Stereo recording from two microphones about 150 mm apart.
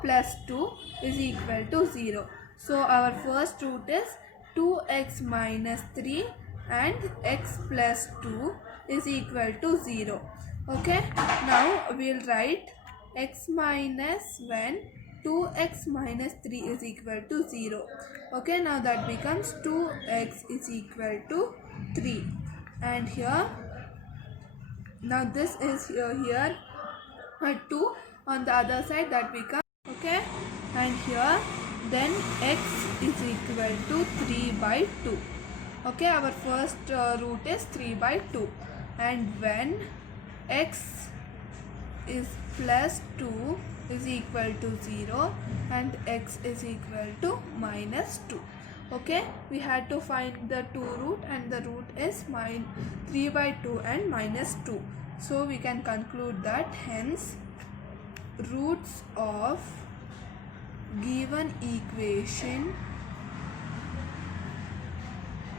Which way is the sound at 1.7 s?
60° left (ahead or behind).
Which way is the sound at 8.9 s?
60° left (ahead or behind).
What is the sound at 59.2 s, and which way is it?
A woman's voice, 60° left (ahead or behind).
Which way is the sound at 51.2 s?
55° left (ahead or behind).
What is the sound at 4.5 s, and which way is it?
A woman's voice, 60° left (ahead or behind).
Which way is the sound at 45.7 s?
55° left (ahead or behind).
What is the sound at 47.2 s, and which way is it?
A woman's voice, 55° left (ahead or behind).